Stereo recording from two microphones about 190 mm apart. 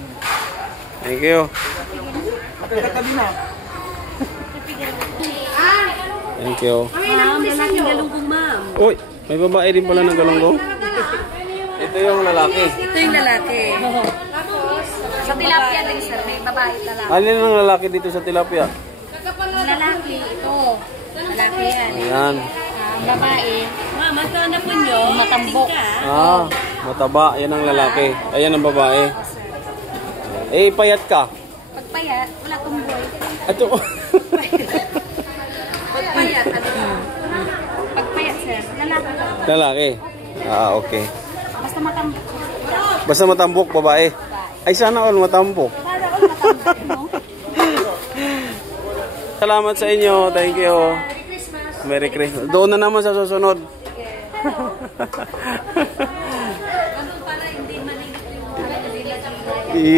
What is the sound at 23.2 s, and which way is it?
A woman's voice, 40° right (ahead or behind).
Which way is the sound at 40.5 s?
20° right (ahead or behind).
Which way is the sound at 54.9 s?
10° right (ahead or behind).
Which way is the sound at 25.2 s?
35° right (ahead or behind).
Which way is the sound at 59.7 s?
15° right (ahead or behind).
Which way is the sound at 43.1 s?
20° right (ahead or behind).